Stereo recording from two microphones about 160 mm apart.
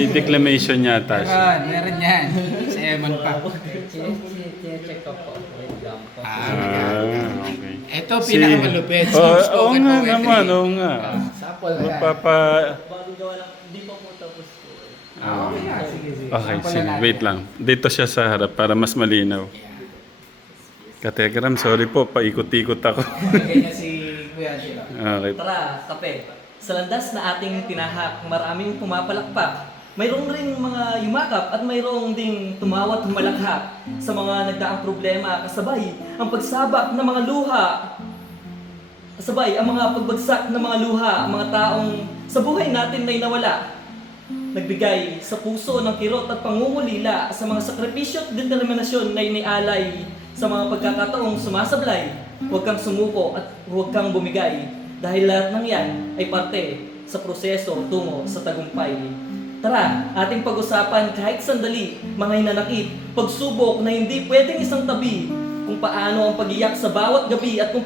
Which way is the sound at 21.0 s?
20° right (ahead or behind).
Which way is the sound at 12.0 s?
5° right (ahead or behind).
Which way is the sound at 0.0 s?
5° right (ahead or behind).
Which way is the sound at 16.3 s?
5° left (ahead or behind).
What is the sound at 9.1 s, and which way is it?
A man's voice, 5° left (ahead or behind).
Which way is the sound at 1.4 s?
90° right.